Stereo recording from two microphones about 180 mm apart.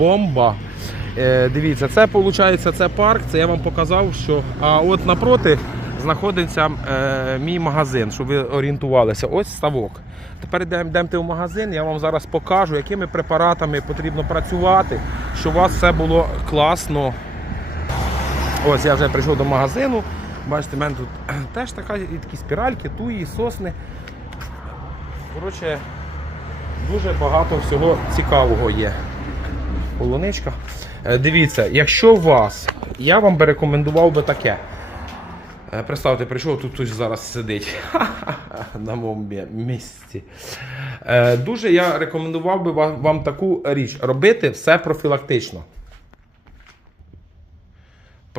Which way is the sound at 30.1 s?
15° right (ahead or behind).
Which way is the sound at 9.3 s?
5° right (ahead or behind).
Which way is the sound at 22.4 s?
15° right (ahead or behind).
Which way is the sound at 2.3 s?
25° right (ahead or behind).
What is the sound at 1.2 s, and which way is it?
Speech, 20° right (ahead or behind).